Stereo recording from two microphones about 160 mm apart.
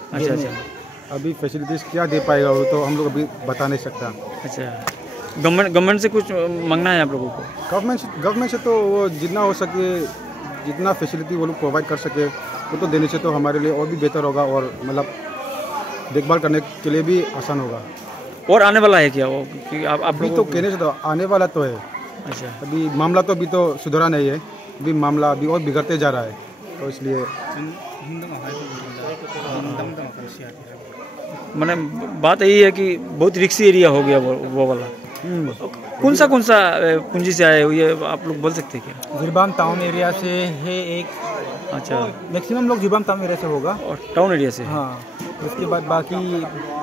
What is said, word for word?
अच्छा अच्छा। अभी फैसिलिटीज़ क्या दे पाएगा वो तो हम लोग अभी बता नहीं सकता। अच्छा, गवर्नमेंट गवर्नमेंट से कुछ मांगना है आप लोगों को? गवर्नमेंट गवर्नमेंट से तो वो जितना हो सके, जितना फैसिलिटी वो लोग प्रोवाइड कर सके वो तो देने से तो हमारे लिए और भी बेहतर होगा और मतलब देखभाल करने के लिए भी आसान होगा। और आने वाला है क्या वो कि आप अभी तो कहने से तो आने वाला तो है। अच्छा, अभी मामला तो अभी तो सुधरा नहीं है, अभी मामला अभी और बिगड़ते जा रहा है, तो इसलिए मैंने बात यही है कि बहुत रिक्सी एरिया हो गया वो वो वाला। कौन सा कौन सा पूंजी से आए ये आप लोग बोल सकते हैं क्या? जिरबाम टाउन एरिया से है एक। अच्छा, मैक्सिमम लोग जिरबाम टाउन एरिया से होगा और टाउन एरिया से। हाँ, उसके बाद बाकी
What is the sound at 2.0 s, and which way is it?
Speech, 10° right (ahead or behind).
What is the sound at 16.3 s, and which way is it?
Speech, 30° left (ahead or behind).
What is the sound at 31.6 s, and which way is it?
A man's voice, centre (ahead or behind).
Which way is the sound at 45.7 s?
10° left (ahead or behind).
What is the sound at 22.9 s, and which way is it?
Speech, 5° left (ahead or behind).